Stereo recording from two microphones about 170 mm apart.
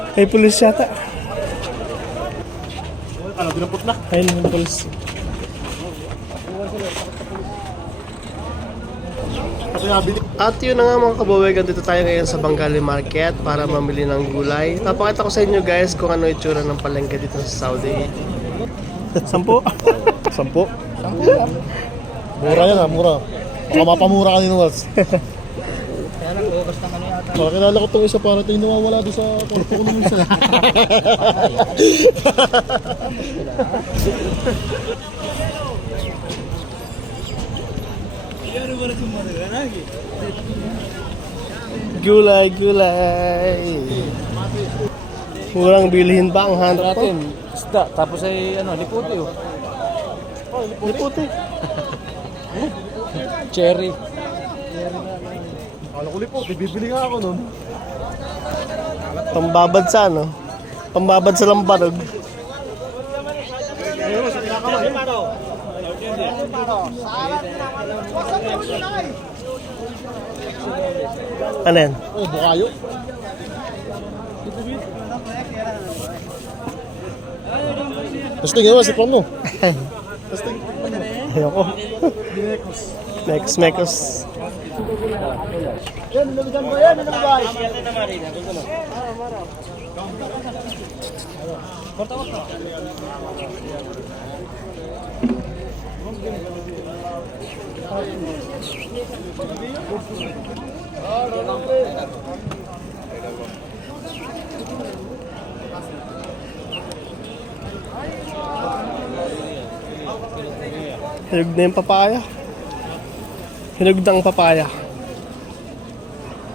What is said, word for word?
Ay, pulis yata. Ano, binapot na? Ayun, yung pulis. At yun na nga mga kabawegan, dito tayo ngayon sa Bengali Market para mamili ng gulay. Napakita ko sa inyo guys kung ano itsura ng palengke dito sa Saudi. Sampo? Sampo? Sampo lang. Mura yan ha, mura. Baka mapamura ka ni Nuwals. Kaya lang, ugas ng ano yata. Baka kilala ko itong isa para ito yung nawawala doon sa korpo ko nung isa. Gulay, gulay. Kurang bilhin ba ang hanap ko? Isda, tapos ay ano, liputi oh. Oh, liputi. Cherry. Akala ko liputi, bibili nga ako nun. Pambabad sa ano? Pambabad sa lamparog. Ano yan? Oh, bukayo. Testing nga, si Pano. Testing. Ayoko. Next, Mekos. Yan, nabigyan mo yan, ano ba? Hinog na yung papaya. Hinog na ang papaya.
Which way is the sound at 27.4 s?
55° left (ahead or behind).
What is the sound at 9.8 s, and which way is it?
Speech, 15° left (ahead or behind).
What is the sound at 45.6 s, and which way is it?
Speech, 45° left (ahead or behind).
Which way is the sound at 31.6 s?
30° left (ahead or behind).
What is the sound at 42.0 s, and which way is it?
Speech, 25° left (ahead or behind).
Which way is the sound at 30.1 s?
75° left (ahead or behind).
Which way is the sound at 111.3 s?
60° left (ahead or behind).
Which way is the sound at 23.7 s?
35° left (ahead or behind).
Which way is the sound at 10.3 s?
Centre (ahead or behind).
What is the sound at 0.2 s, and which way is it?
Speech, 45° left (ahead or behind).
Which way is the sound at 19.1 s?
45° left (ahead or behind).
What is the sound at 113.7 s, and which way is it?
Speech, 45° left (ahead or behind).